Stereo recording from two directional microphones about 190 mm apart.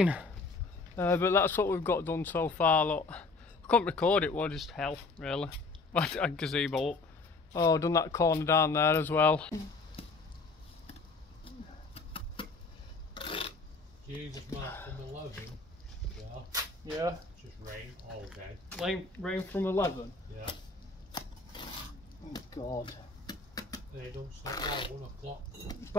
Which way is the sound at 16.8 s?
20° right (ahead or behind).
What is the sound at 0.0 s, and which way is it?
Speech, 5° right (ahead or behind).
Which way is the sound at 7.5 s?
20° left (ahead or behind).